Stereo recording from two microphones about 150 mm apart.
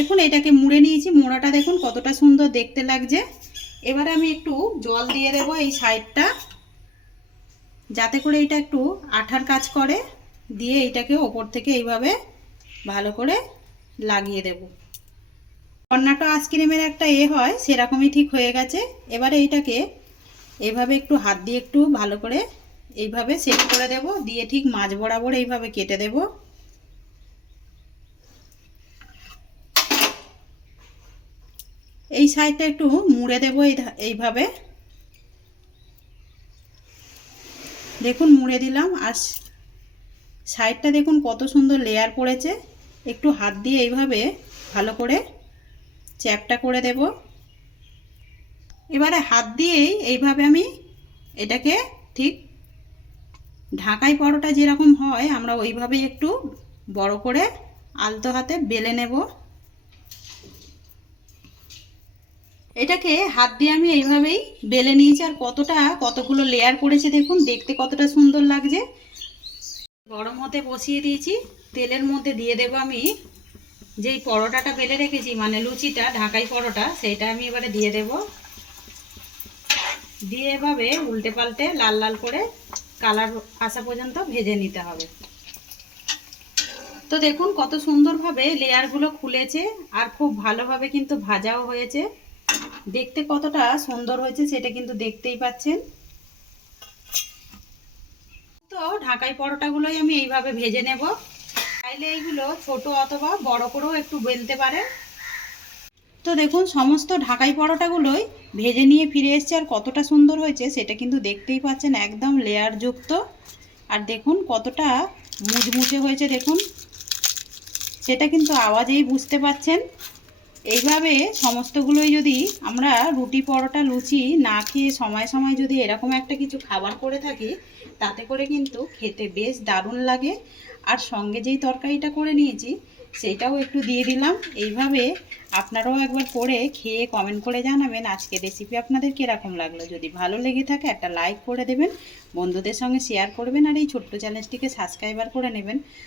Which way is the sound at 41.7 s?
40° left (ahead or behind).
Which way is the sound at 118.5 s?
45° left (ahead or behind).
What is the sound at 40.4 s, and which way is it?
Speech, 45° left (ahead or behind).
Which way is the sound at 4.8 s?
65° left (ahead or behind).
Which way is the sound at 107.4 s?
40° left (ahead or behind).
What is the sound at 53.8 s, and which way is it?
Speech, 40° left (ahead or behind).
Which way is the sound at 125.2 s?
20° left (ahead or behind).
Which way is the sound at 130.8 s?
55° left (ahead or behind).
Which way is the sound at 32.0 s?
40° left (ahead or behind).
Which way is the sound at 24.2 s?
55° left (ahead or behind).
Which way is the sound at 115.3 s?
Centre (ahead or behind).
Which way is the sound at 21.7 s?
50° left (ahead or behind).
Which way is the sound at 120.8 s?
50° left (ahead or behind).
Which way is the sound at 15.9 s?
45° left (ahead or behind).